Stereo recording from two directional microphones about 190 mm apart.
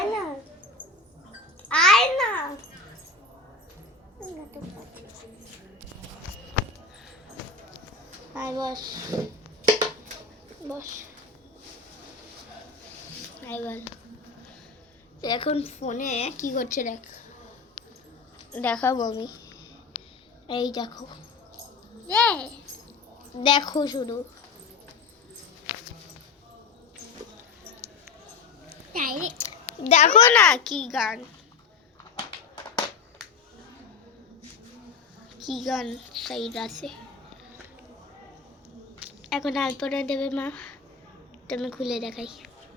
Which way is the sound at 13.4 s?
10° left (ahead or behind).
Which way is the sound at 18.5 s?
5° left (ahead or behind).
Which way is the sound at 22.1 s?
5° left (ahead or behind).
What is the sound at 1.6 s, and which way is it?
Babbling, 5° left (ahead or behind).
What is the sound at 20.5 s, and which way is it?
A woman's voice, 20° left (ahead or behind).